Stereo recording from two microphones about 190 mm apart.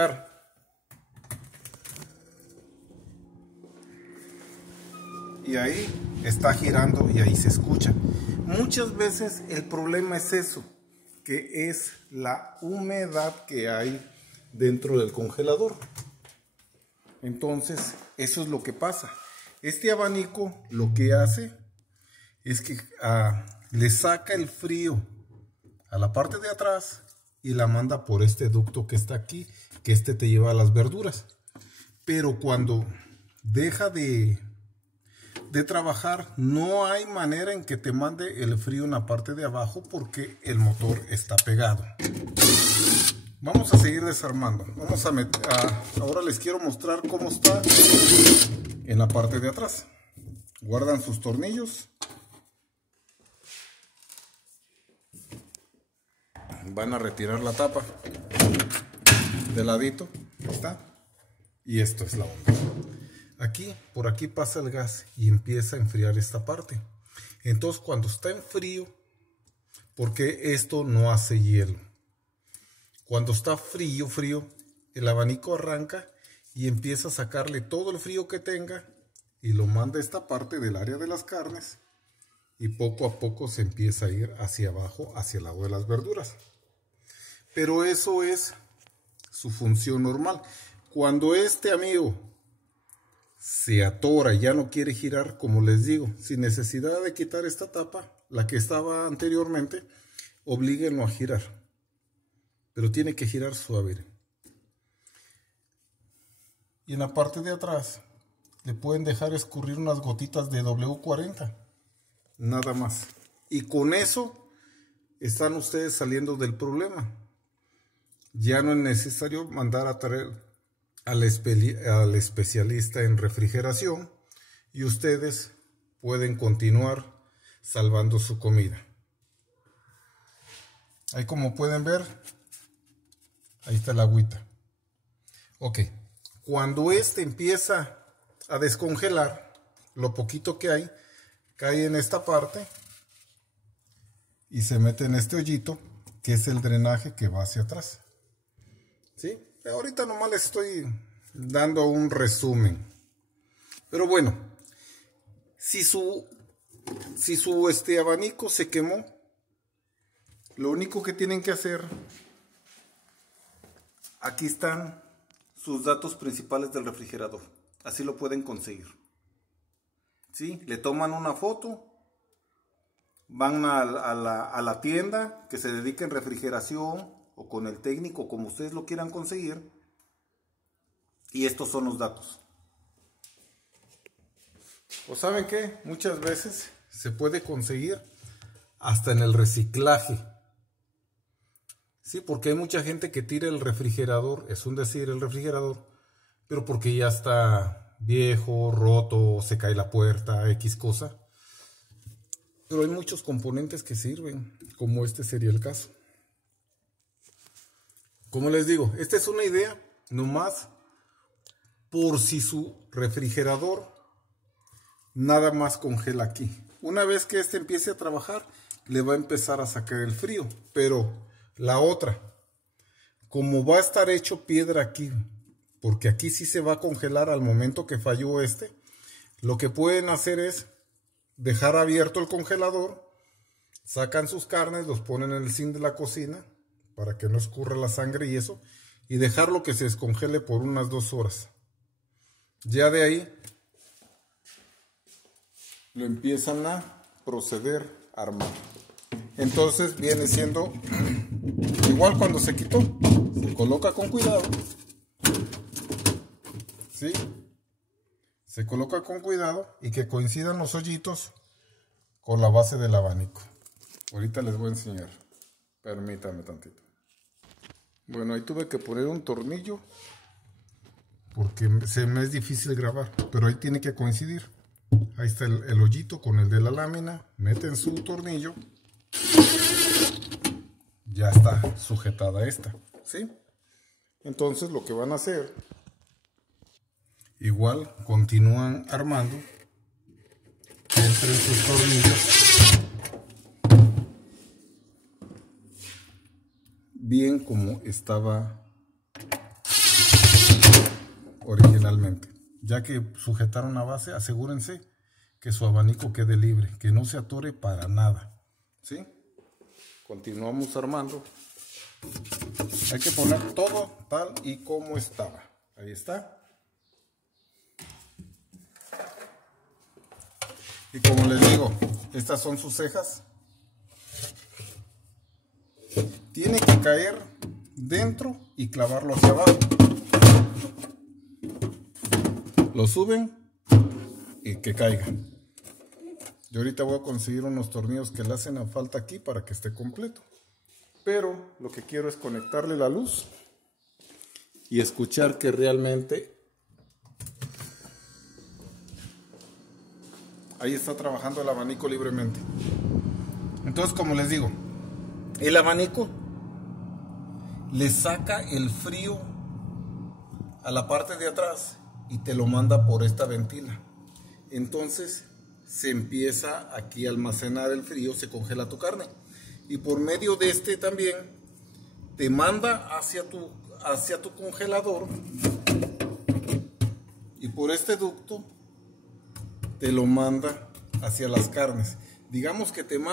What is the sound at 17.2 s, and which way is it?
Speech, 20° left (ahead or behind).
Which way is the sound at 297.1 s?
10° left (ahead or behind).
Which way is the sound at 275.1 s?
5° left (ahead or behind).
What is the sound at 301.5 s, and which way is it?
Speech, 5° left (ahead or behind).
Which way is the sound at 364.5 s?
15° left (ahead or behind).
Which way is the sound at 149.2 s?
10° left (ahead or behind).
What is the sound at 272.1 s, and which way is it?
Speech, centre (ahead or behind).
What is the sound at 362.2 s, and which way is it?
A man's voice, 5° right (ahead or behind).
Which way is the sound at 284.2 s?
25° left (ahead or behind).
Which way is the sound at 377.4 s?
Centre (ahead or behind).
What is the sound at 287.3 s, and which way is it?
Speech, centre (ahead or behind).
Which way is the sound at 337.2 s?
5° left (ahead or behind).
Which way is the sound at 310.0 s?
5° right (ahead or behind).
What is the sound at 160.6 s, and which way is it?
A man's voice, 10° left (ahead or behind).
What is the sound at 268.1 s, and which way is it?
Speech, 10° left (ahead or behind).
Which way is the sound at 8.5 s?
15° left (ahead or behind).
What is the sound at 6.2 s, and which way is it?
Speech, centre (ahead or behind).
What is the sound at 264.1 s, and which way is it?
Speech, centre (ahead or behind).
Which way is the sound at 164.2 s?
15° left (ahead or behind).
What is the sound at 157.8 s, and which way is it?
Speech, 10° left (ahead or behind).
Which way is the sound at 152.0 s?
15° left (ahead or behind).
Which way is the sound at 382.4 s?
Centre (ahead or behind).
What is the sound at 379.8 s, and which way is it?
A man's voice, centre (ahead or behind).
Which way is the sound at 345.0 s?
35° left (ahead or behind).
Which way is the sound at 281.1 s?
5° left (ahead or behind).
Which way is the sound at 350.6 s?
Centre (ahead or behind).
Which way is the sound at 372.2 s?
Centre (ahead or behind).